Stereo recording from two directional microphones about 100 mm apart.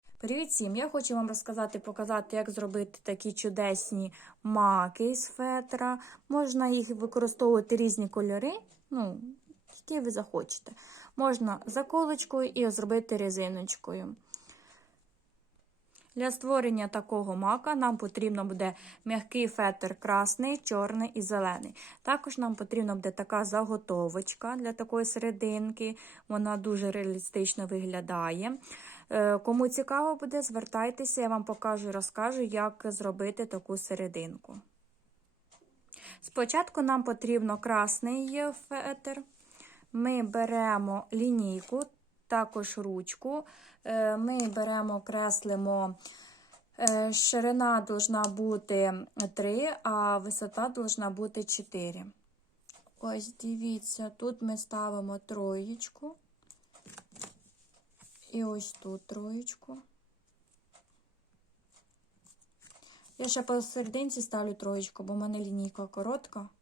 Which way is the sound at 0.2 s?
35° left (ahead or behind).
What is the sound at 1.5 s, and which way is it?
A woman's voice, 5° left (ahead or behind).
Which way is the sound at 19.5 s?
30° right (ahead or behind).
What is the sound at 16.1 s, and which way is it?
Speech, 20° right (ahead or behind).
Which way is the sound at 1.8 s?
10° right (ahead or behind).